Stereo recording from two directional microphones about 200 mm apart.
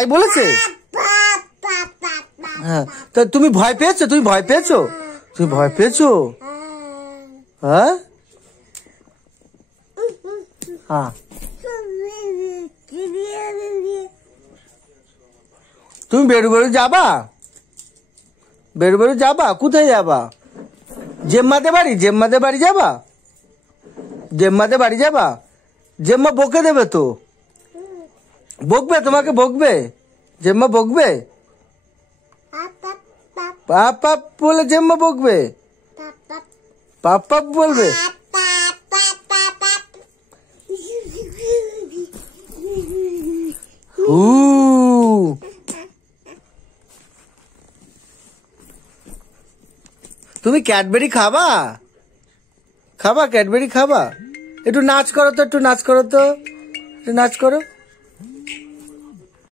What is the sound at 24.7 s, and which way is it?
Speech, 15° left (ahead or behind).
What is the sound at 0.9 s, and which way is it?
Child singing, 15° right (ahead or behind).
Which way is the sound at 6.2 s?
15° right (ahead or behind).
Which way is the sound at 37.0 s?
10° left (ahead or behind).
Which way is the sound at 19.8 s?
Centre (ahead or behind).